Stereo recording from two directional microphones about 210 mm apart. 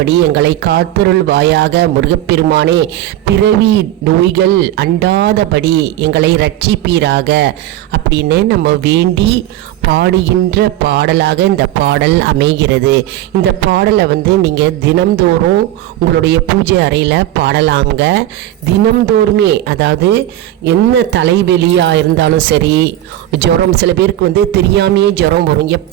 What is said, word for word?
எங்களை காத்தருள்வாயாக. முருகப்பெருமானே, பிறவி நோய்கள் அண்டாதபடி எங்களை ரட்சிப்பீராக அப்படின்னு நம்ம வேண்டி பாடுகின்ற பாடலாக இந்த பாடல் அமைகிறது. இந்த பாடலை வந்து நீங்கள் தினம்தோறும் உங்களுடைய பூஜை அறையில் பாடலாங்க. தினம்தோறுமே, அதாவது என்ன தலைவலியாக இருந்தாலும் சரி, ஜுரம், சில பேருக்கு வந்து தெரியாமையே ஜுரம் வரும்.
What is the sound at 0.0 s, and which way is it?
A man's voice, 55° right (ahead or behind).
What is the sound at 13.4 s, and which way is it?
Speech, 55° right (ahead or behind).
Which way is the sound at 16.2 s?
55° right (ahead or behind).